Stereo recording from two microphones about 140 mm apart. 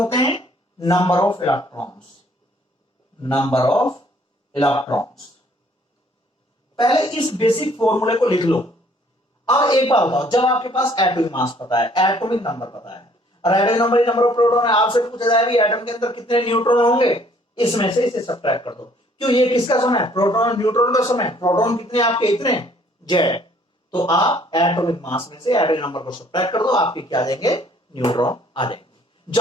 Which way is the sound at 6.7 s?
35° left (ahead or behind).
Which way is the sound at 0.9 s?
30° left (ahead or behind).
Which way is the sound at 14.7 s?
35° left (ahead or behind).